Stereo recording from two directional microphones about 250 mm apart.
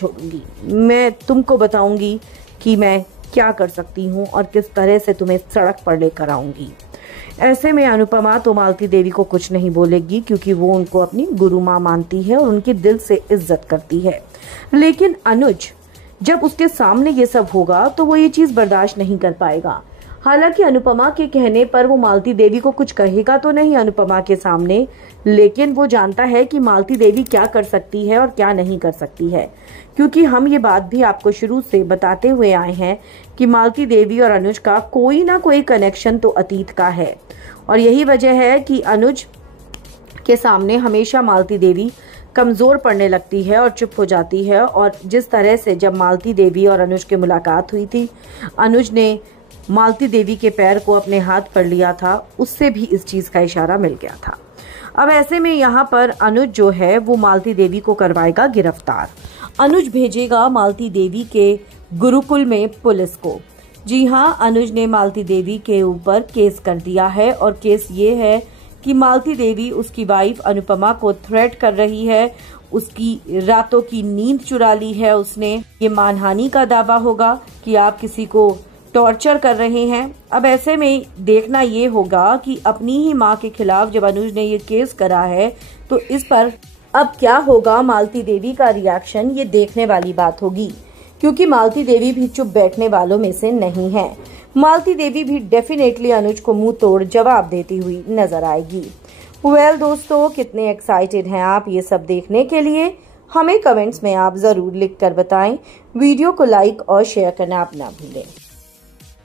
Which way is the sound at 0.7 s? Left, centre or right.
Right.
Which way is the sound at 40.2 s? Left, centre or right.
Right.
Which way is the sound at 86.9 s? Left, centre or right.
Centre.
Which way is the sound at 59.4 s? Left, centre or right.
Right.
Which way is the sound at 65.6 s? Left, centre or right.
Right.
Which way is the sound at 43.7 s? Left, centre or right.
Right.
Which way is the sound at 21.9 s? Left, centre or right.
Right.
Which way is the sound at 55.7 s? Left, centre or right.
Right.